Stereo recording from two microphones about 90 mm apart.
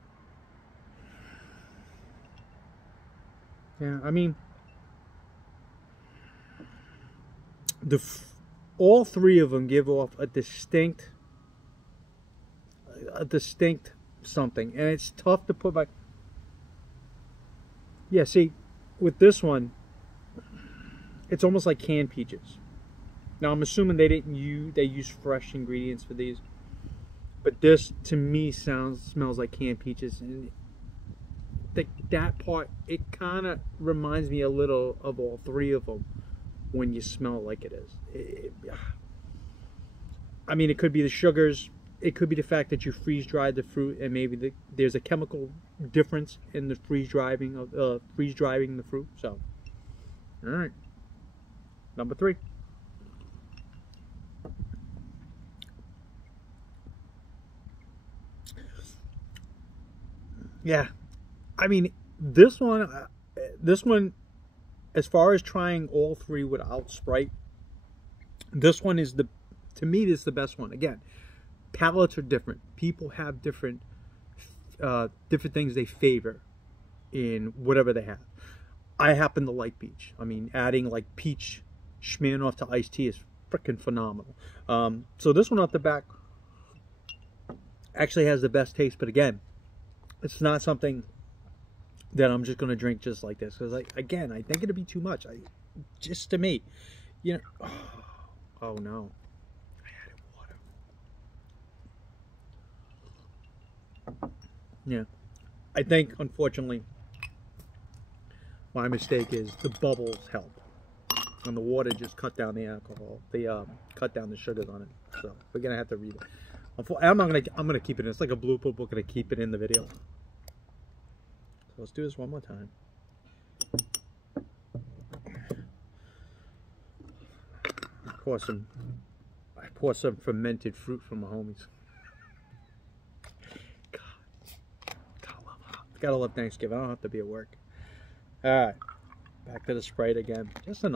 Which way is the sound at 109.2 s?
30° right (ahead or behind).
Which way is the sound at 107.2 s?
15° right (ahead or behind).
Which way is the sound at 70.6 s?
15° left (ahead or behind).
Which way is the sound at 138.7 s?
25° right (ahead or behind).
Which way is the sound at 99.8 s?
15° left (ahead or behind).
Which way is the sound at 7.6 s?
5° left (ahead or behind).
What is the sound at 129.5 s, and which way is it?
Speech, 15° left (ahead or behind).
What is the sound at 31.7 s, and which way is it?
A man's voice, 15° left (ahead or behind).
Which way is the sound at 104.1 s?
35° right (ahead or behind).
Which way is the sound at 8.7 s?
5° left (ahead or behind).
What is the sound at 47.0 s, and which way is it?
Speech, 5° left (ahead or behind).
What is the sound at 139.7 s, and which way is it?
Speech, 5° left (ahead or behind).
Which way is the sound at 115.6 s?
20° left (ahead or behind).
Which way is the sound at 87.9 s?
5° left (ahead or behind).